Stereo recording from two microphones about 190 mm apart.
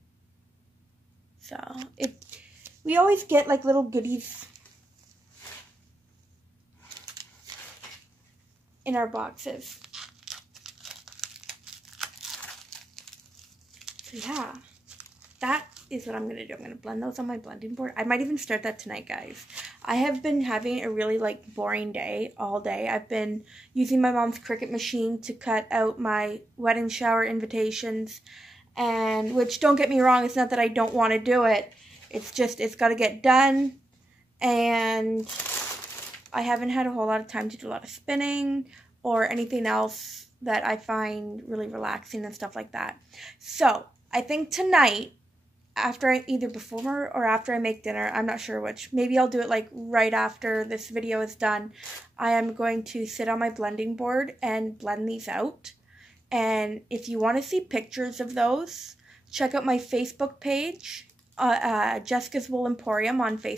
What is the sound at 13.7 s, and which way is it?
Speech, centre (ahead or behind).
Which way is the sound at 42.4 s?
Centre (ahead or behind).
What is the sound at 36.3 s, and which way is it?
Speech, centre (ahead or behind).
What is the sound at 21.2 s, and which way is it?
Speech, 5° right (ahead or behind).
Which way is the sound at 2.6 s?
10° right (ahead or behind).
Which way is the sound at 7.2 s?
20° right (ahead or behind).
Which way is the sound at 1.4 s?
Centre (ahead or behind).